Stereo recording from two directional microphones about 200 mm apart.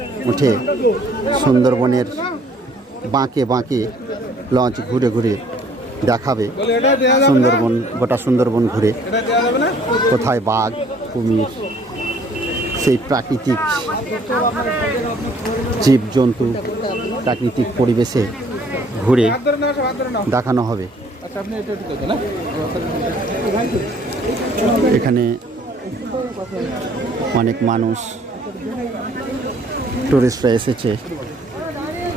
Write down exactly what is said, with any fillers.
উঠে সুন্দরবনের বাঁকে বাঁকে লঞ্চ ঘুরে ঘুরে দেখাবে সুন্দরবন, গোটা সুন্দরবন ঘুরে কোথায় বাঘ, কুমির, সেই প্রাকৃতিক জীবজন্তু, প্রাকৃতিক পরিবেশে ঘুরে দেখানো হবে। এখানে অনেক মানুষ, টুরিস্টরা এসেছে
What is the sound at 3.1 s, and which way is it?
A man's voice, 20° right (ahead or behind).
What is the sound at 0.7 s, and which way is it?
Speech, 50° left (ahead or behind).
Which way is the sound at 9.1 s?
60° left (ahead or behind).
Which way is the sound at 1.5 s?
20° right (ahead or behind).